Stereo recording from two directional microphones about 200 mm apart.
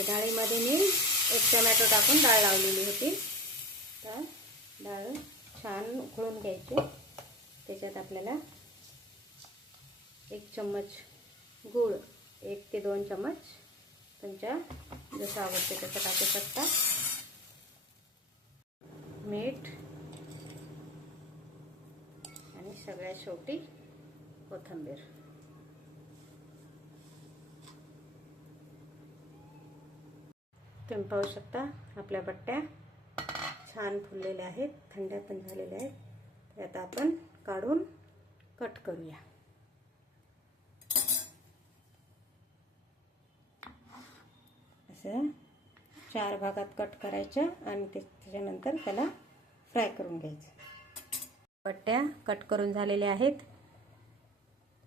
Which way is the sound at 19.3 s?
10° right (ahead or behind).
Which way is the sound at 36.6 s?
10° right (ahead or behind).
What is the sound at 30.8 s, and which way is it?
A woman's voice, 10° right (ahead or behind).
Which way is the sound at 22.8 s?
10° right (ahead or behind).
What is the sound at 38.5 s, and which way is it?
Speech, centre (ahead or behind).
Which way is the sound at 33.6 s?
15° right (ahead or behind).